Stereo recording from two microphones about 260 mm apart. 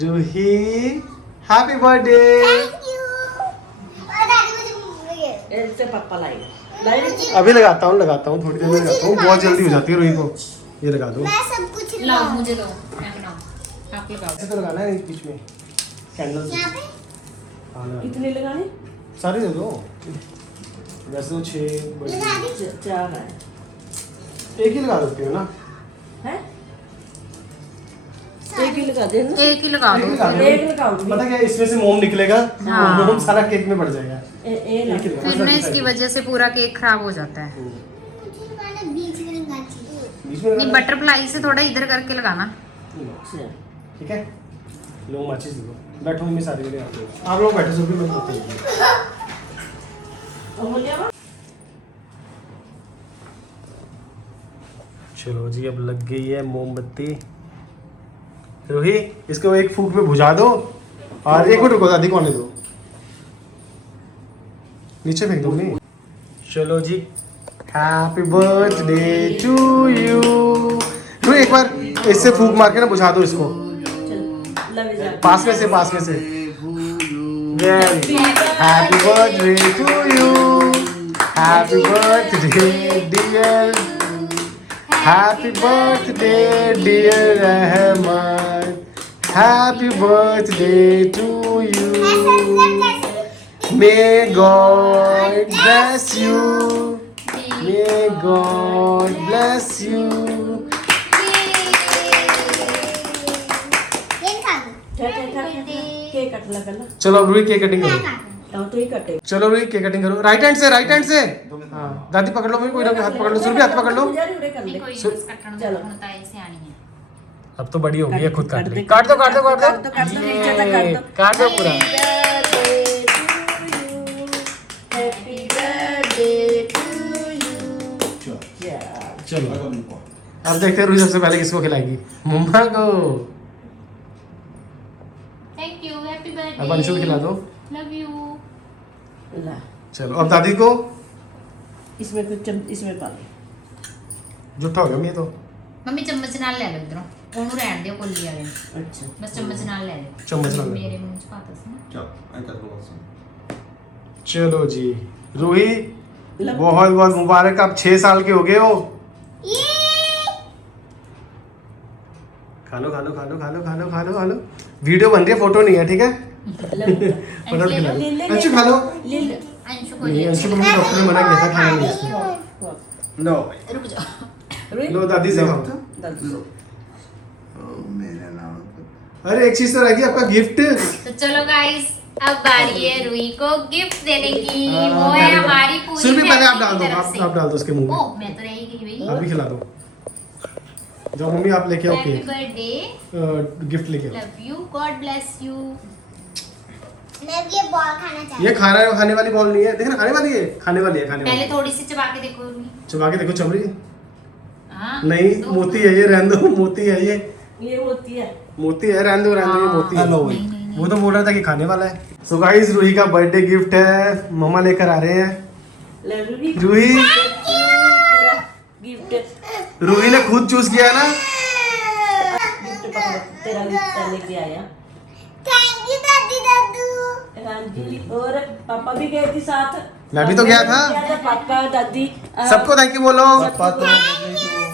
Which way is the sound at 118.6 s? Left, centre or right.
Right.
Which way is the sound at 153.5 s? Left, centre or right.
Centre.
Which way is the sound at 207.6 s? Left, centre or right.
Right.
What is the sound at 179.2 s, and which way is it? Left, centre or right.
Speech, centre.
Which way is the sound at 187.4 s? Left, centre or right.
Centre.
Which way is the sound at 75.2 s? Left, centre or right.
Centre.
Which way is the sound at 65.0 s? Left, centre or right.
Centre.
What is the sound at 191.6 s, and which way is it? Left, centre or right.
A man's voice, centre.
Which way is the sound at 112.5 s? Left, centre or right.
Centre.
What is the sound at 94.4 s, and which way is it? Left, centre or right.
Speech, centre.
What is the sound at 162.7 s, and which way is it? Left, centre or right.
A man's voice, centre.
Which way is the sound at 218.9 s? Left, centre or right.
Centre.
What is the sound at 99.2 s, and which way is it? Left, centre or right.
Music, centre.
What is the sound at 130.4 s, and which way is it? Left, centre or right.
A man's voice, centre.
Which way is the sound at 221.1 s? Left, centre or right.
Centre.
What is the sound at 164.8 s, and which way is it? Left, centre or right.
A woman's voice, centre.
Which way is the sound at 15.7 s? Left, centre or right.
Centre.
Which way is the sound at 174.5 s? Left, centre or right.
Centre.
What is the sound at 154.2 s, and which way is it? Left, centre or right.
A woman's voice, centre.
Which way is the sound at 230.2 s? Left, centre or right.
Centre.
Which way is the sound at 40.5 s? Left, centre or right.
Centre.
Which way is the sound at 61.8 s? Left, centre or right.
Centre.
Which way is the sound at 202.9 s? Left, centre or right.
Centre.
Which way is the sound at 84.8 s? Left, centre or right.
Centre.